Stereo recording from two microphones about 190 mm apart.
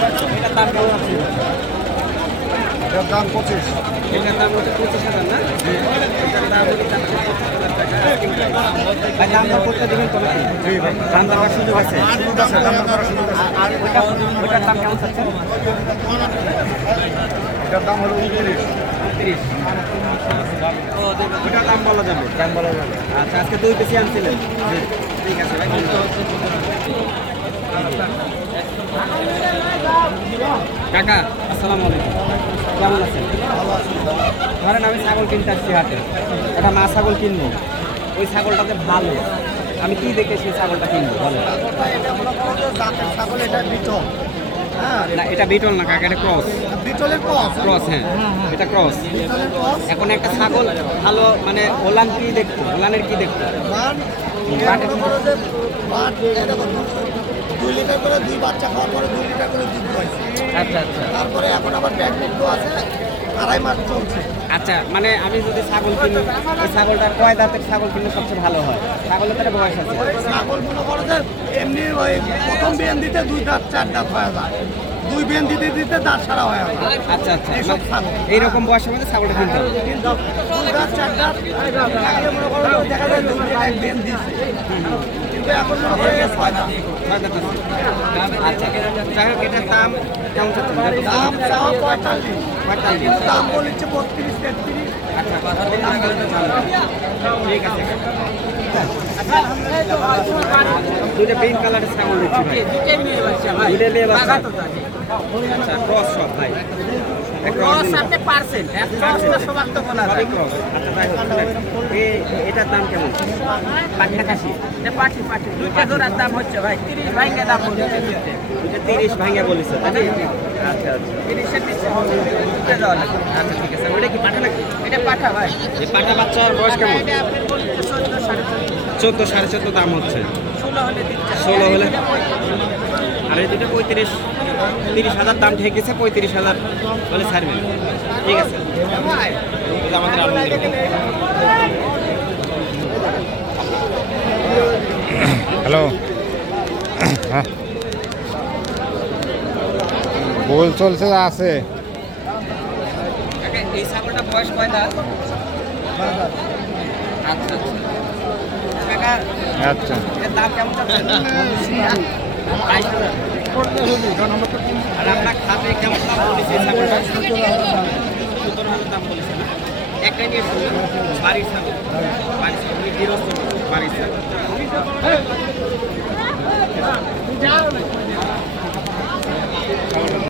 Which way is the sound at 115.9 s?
10° right (ahead or behind).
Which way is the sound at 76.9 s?
60° left (ahead or behind).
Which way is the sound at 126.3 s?
40° left (ahead or behind).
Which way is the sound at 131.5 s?
60° left (ahead or behind).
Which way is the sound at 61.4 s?
30° left (ahead or behind).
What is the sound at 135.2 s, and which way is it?
Speech, 70° left (ahead or behind).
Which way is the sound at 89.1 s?
70° left (ahead or behind).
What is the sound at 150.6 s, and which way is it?
Speech, 5° right (ahead or behind).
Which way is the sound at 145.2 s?
Centre (ahead or behind).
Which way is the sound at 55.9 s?
25° left (ahead or behind).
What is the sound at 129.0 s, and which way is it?
Speech, 60° left (ahead or behind).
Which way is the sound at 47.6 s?
65° left (ahead or behind).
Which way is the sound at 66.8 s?
50° left (ahead or behind).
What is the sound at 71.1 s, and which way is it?
A man's voice, 5° left (ahead or behind).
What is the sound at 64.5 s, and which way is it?
Speech, 60° left (ahead or behind).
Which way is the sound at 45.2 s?
60° left (ahead or behind).